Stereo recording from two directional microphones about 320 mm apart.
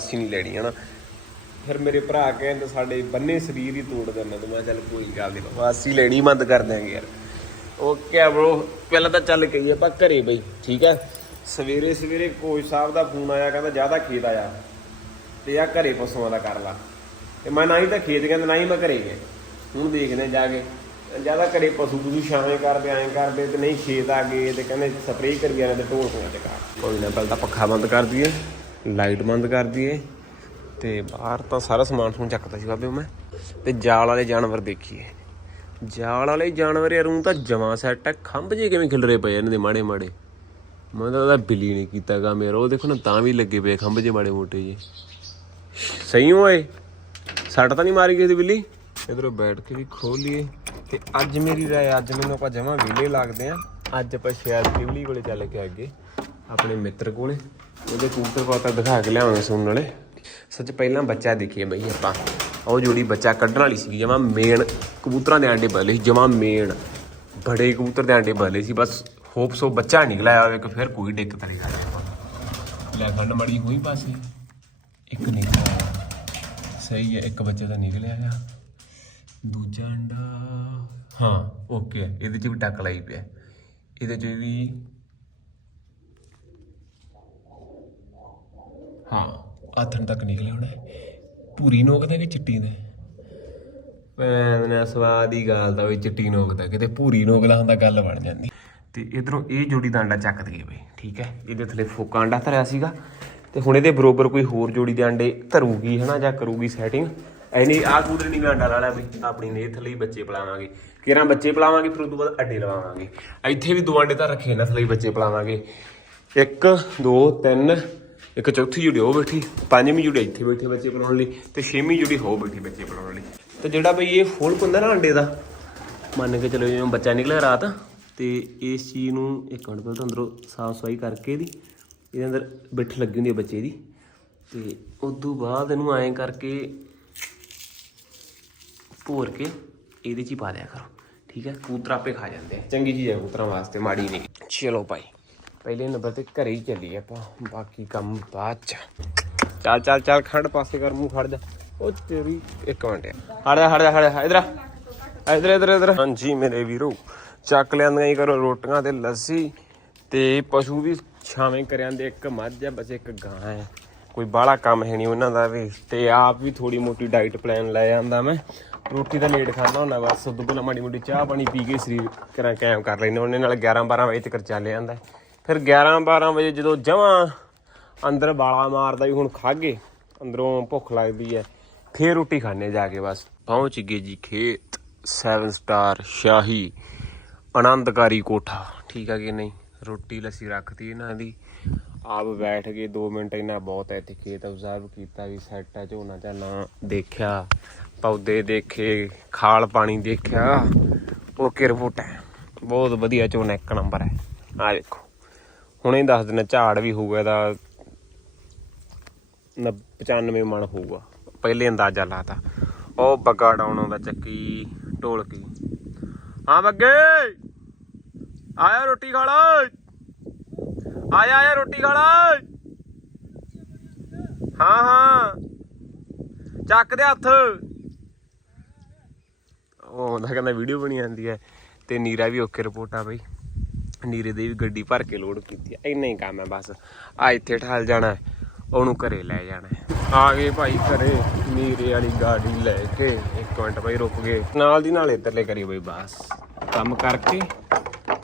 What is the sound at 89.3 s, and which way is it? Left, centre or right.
Speech, left.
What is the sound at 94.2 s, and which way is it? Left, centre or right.
A man's voice, left.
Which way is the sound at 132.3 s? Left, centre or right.
Centre.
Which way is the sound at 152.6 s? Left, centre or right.
Centre.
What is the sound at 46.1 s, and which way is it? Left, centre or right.
Speech, centre.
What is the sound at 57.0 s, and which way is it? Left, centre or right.
Speech, centre.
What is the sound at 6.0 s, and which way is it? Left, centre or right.
A man's voice, centre.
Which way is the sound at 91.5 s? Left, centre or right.
Left.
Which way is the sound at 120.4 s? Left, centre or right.
Centre.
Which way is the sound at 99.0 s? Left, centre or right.
Centre.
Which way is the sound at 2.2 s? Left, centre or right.
Centre.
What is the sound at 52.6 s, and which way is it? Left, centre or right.
Speech, right.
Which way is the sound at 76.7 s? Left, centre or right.
Left.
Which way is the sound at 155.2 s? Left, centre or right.
Centre.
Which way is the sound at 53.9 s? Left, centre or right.
Centre.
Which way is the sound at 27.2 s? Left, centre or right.
Centre.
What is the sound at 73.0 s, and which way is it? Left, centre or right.
Speech, left.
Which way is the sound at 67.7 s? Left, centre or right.
Centre.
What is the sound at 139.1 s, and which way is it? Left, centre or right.
Speech, centre.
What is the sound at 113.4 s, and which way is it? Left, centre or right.
Speech, centre.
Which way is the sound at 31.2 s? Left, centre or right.
Centre.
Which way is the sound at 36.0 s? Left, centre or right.
Centre.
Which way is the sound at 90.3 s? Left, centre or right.
Centre.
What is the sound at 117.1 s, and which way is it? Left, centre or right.
Speech, centre.